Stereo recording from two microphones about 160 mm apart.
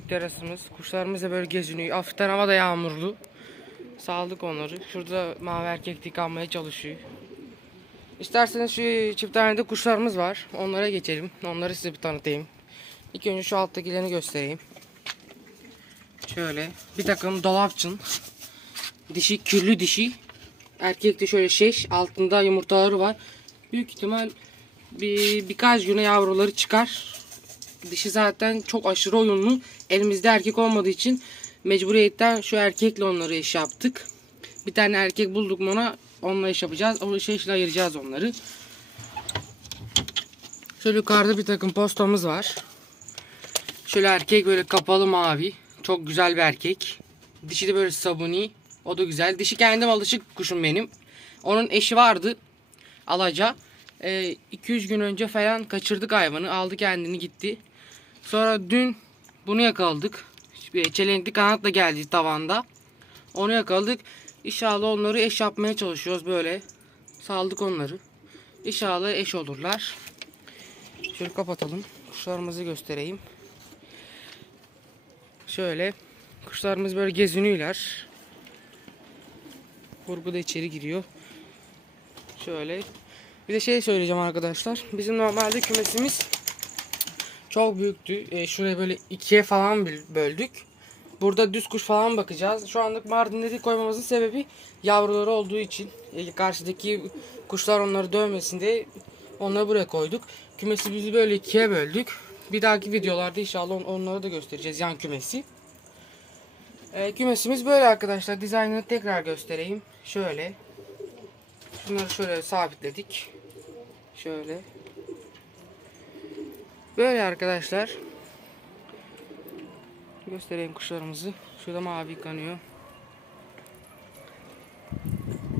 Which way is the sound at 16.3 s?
5° left (ahead or behind).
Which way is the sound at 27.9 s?
Centre (ahead or behind).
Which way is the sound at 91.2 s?
35° left (ahead or behind).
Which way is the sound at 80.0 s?
Centre (ahead or behind).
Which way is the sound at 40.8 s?
30° left (ahead or behind).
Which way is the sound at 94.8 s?
30° left (ahead or behind).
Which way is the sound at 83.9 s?
35° left (ahead or behind).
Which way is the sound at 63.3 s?
10° left (ahead or behind).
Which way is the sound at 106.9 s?
40° left (ahead or behind).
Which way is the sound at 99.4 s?
30° left (ahead or behind).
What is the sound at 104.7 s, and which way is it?
Speech, 30° left (ahead or behind).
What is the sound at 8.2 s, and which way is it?
Speech, 30° left (ahead or behind).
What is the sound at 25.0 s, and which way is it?
Speech, centre (ahead or behind).